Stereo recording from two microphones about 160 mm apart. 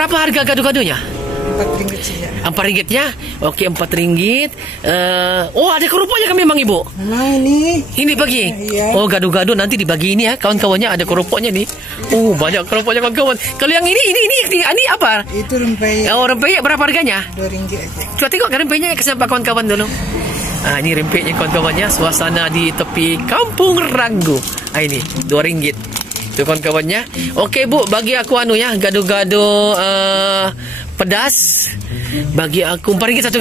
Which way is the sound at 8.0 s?
5° left (ahead or behind).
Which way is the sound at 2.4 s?
Centre (ahead or behind).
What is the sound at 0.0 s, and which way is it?
Speech, centre (ahead or behind).